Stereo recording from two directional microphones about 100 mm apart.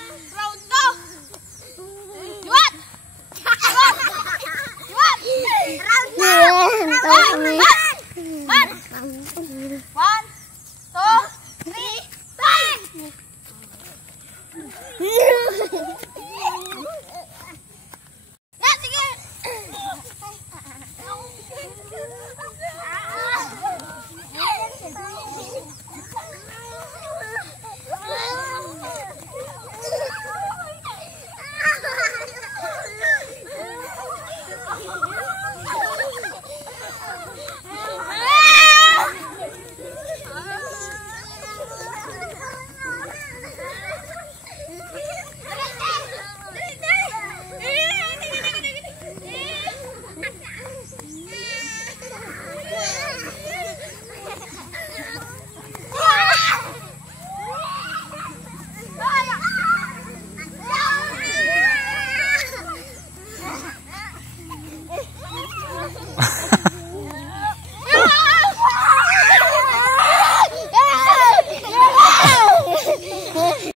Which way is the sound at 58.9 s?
20° left (ahead or behind).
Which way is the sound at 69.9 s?
15° right (ahead or behind).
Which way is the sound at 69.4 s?
30° right (ahead or behind).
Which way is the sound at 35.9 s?
35° right (ahead or behind).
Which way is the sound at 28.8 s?
20° right (ahead or behind).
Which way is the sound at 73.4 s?
Centre (ahead or behind).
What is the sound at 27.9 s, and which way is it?
Children playing, centre (ahead or behind).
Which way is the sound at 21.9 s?
25° right (ahead or behind).